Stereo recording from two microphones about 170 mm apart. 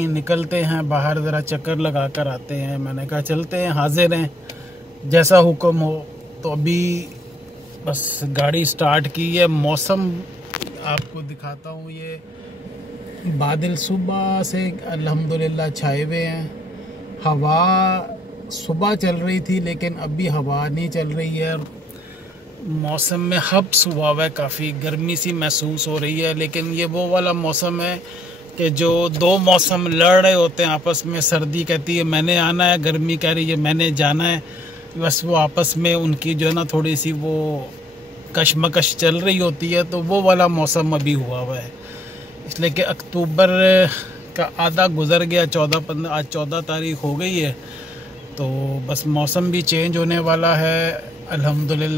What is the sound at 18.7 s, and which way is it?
Speech, 25° left (ahead or behind).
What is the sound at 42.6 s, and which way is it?
Speech, 10° right (ahead or behind).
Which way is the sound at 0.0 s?
15° right (ahead or behind).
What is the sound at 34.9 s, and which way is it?
Speech, 10° right (ahead or behind).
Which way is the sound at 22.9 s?
10° right (ahead or behind).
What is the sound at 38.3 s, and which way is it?
Speech, 10° right (ahead or behind).